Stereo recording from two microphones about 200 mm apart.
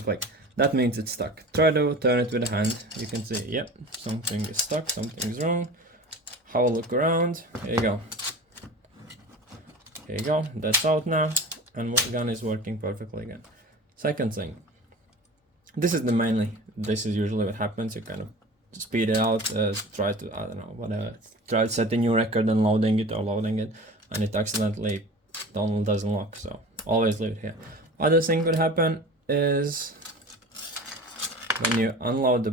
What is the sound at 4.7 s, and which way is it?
Speech, 35° right (ahead or behind).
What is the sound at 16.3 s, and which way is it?
Speech, 35° right (ahead or behind).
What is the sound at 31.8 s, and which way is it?
Speech, 45° right (ahead or behind).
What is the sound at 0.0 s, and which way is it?
Speech, 55° right (ahead or behind).